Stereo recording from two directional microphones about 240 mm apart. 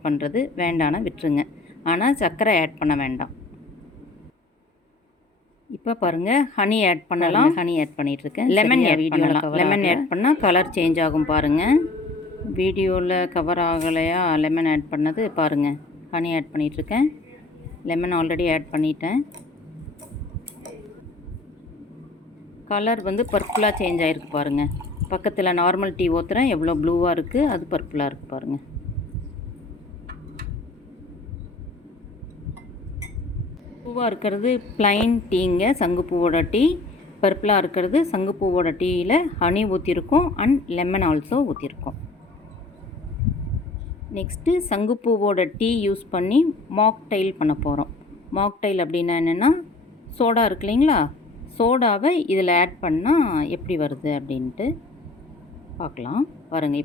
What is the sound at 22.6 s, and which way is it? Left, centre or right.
A woman's voice, left.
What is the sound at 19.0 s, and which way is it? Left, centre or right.
Speech, left.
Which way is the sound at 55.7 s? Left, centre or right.
Left.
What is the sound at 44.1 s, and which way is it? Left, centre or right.
A woman's voice, left.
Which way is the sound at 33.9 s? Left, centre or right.
Left.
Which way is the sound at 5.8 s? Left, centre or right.
Left.